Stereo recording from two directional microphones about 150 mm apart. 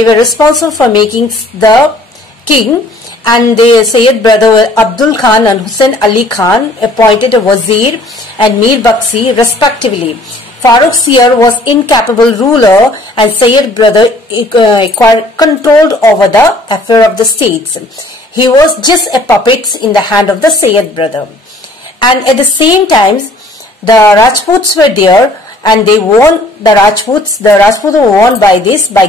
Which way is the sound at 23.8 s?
20° left (ahead or behind).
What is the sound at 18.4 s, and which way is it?
Speech, 30° left (ahead or behind).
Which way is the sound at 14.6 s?
30° left (ahead or behind).